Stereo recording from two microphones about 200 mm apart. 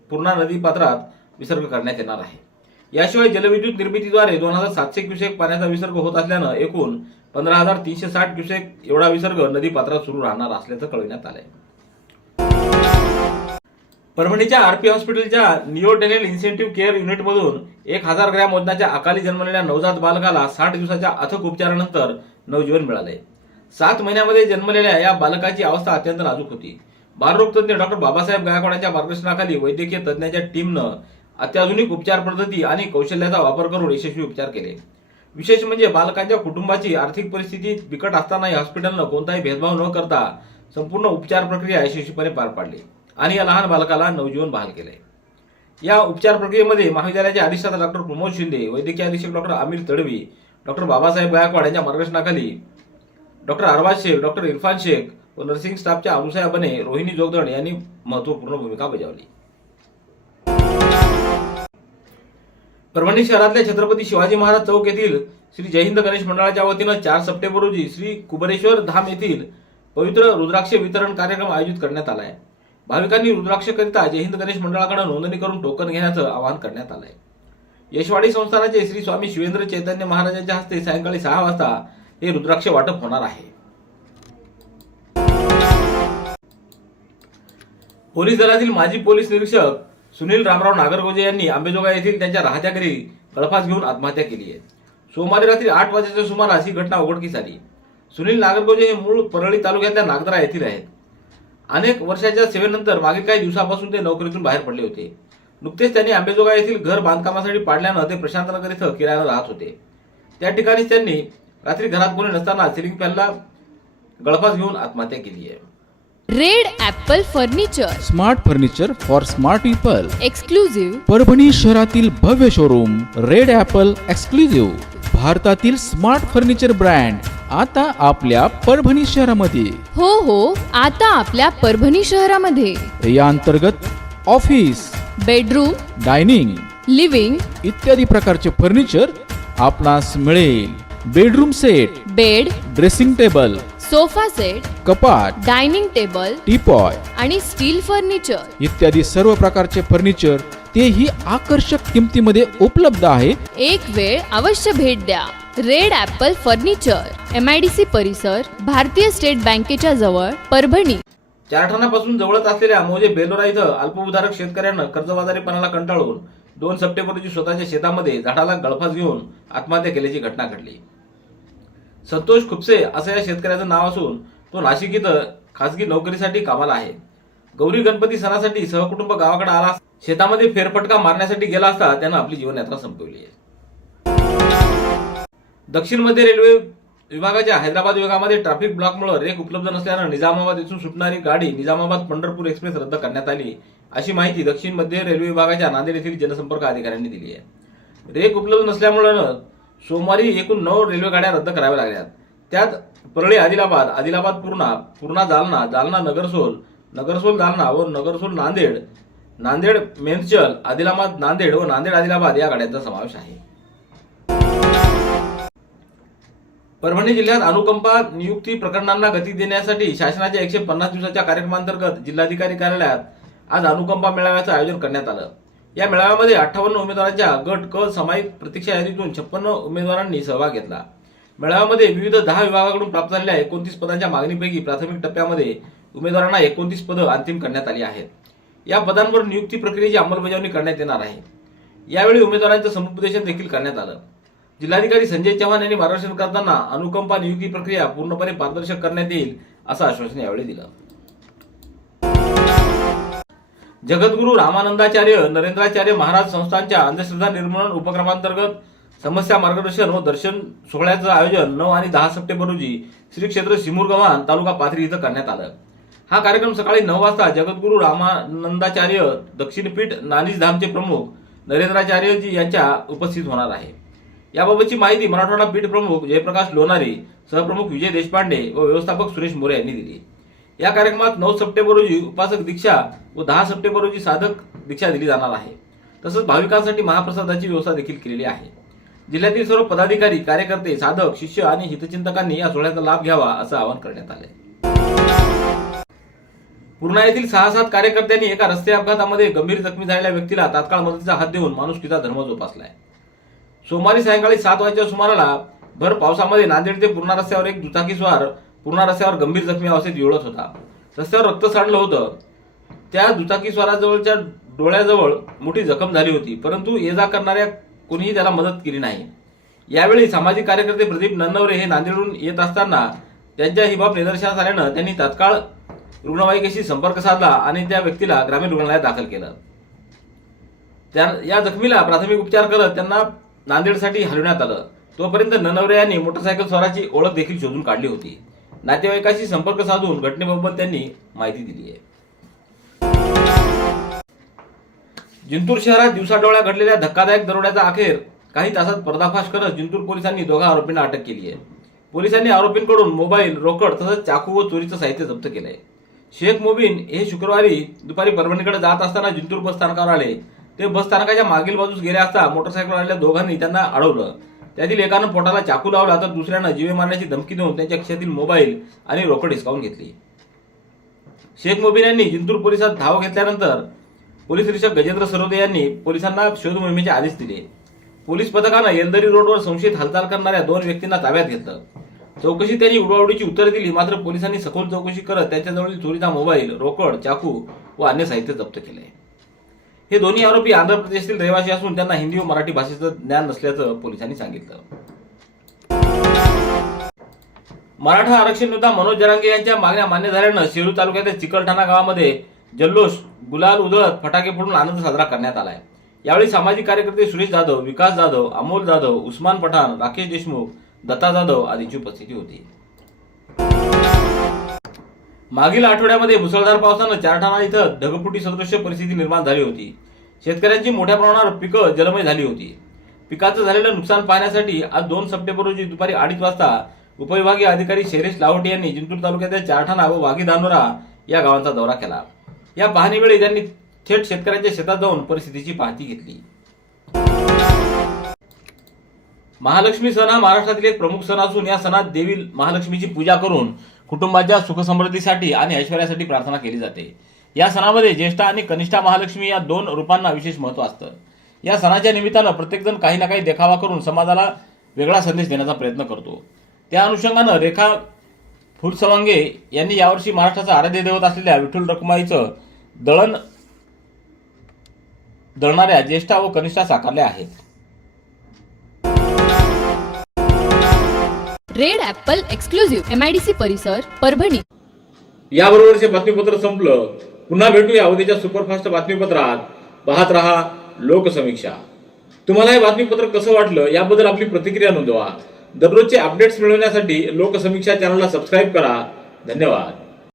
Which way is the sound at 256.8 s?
60° left (ahead or behind).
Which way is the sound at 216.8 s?
60° left (ahead or behind).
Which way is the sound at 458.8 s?
50° left (ahead or behind).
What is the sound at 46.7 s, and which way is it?
A man's voice, 60° left (ahead or behind).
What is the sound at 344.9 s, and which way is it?
Speech, 60° left (ahead or behind).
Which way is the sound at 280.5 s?
60° left (ahead or behind).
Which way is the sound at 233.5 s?
60° left (ahead or behind).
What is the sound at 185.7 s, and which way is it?
Speech, 60° left (ahead or behind).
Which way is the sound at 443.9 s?
20° left (ahead or behind).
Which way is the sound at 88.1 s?
60° left (ahead or behind).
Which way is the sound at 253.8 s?
60° left (ahead or behind).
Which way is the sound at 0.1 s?
55° left (ahead or behind).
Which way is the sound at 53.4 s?
60° left (ahead or behind).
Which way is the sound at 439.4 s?
60° left (ahead or behind).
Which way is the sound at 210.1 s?
60° left (ahead or behind).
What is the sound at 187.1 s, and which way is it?
Speech, 60° left (ahead or behind).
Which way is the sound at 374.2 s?
60° left (ahead or behind).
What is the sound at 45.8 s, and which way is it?
A man's voice, 60° left (ahead or behind).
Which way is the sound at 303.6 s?
60° left (ahead or behind).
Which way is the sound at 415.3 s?
60° left (ahead or behind).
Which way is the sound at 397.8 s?
60° left (ahead or behind).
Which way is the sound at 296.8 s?
60° left (ahead or behind).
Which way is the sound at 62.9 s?
60° left (ahead or behind).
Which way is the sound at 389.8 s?
60° left (ahead or behind).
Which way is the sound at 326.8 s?
60° left (ahead or behind).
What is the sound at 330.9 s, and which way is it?
Speech, 60° left (ahead or behind).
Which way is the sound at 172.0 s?
60° left (ahead or behind).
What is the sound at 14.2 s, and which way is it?
A man's voice, 55° left (ahead or behind).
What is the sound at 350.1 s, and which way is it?
Speech, 60° left (ahead or behind).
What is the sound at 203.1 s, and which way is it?
Speech, 60° left (ahead or behind).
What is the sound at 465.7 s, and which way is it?
Speech, 45° left (ahead or behind).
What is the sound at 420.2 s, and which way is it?
A man's voice, 60° left (ahead or behind).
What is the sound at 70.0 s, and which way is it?
A man's voice, 60° left (ahead or behind).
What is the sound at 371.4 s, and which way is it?
Speech, 60° left (ahead or behind).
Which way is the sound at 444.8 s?
40° left (ahead or behind).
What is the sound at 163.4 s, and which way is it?
Speech, 60° left (ahead or behind).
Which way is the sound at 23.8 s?
60° left (ahead or behind).